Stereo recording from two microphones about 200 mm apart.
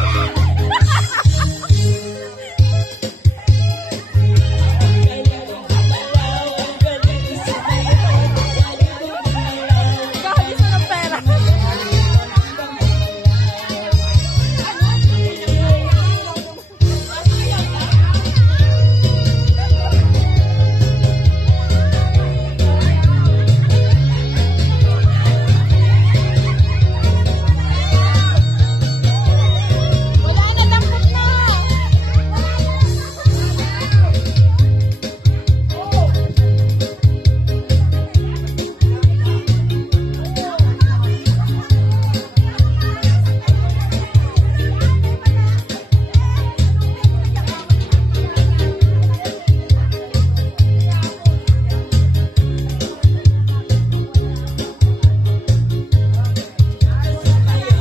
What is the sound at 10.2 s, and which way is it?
Music, centre (ahead or behind).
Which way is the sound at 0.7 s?
Centre (ahead or behind).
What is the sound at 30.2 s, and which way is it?
Music, 25° left (ahead or behind).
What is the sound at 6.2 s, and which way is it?
Music, 35° left (ahead or behind).